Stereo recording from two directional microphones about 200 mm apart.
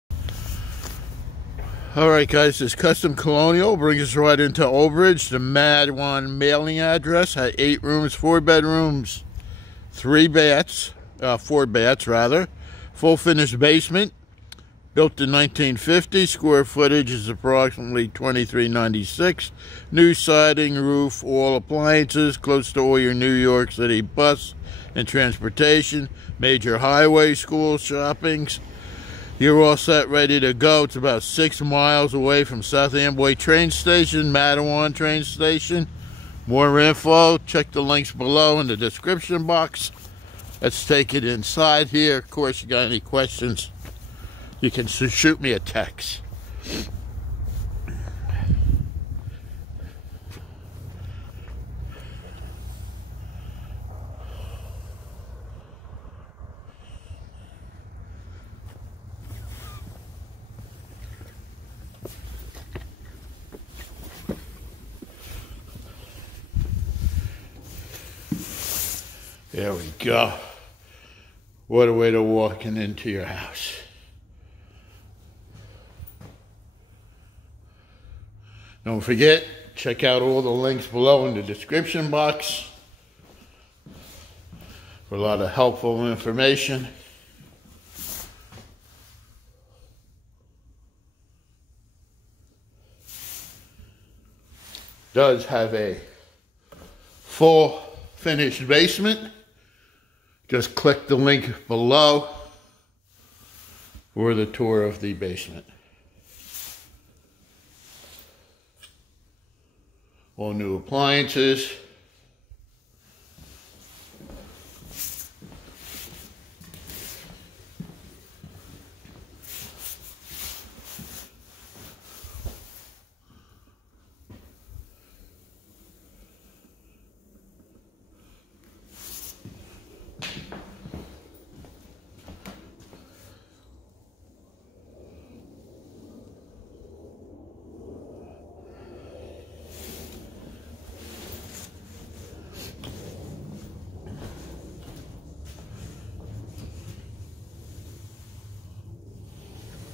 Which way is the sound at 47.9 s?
Centre (ahead or behind).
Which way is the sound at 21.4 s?
10° left (ahead or behind).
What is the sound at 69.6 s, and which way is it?
Speech, centre (ahead or behind).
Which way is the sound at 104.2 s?
5° left (ahead or behind).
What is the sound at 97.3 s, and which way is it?
Speech, centre (ahead or behind).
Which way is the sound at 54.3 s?
Centre (ahead or behind).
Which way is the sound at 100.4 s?
10° left (ahead or behind).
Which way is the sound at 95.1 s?
Centre (ahead or behind).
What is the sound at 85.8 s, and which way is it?
Speech, centre (ahead or behind).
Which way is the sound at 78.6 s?
10° right (ahead or behind).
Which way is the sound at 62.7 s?
Centre (ahead or behind).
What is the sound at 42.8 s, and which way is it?
Speech, 20° left (ahead or behind).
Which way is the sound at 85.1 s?
Centre (ahead or behind).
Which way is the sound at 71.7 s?
5° left (ahead or behind).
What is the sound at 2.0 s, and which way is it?
Speech, 5° left (ahead or behind).